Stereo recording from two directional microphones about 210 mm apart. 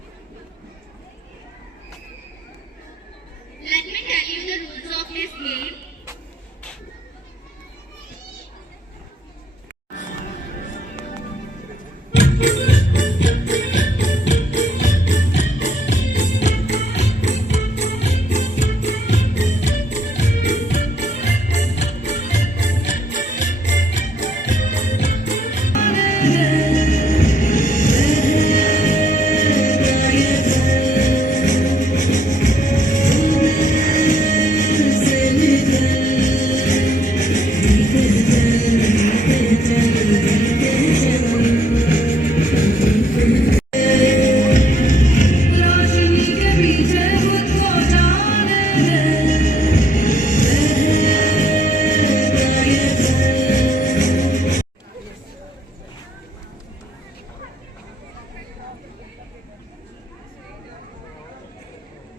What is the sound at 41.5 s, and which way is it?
Music, 40° left (ahead or behind).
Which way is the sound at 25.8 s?
35° left (ahead or behind).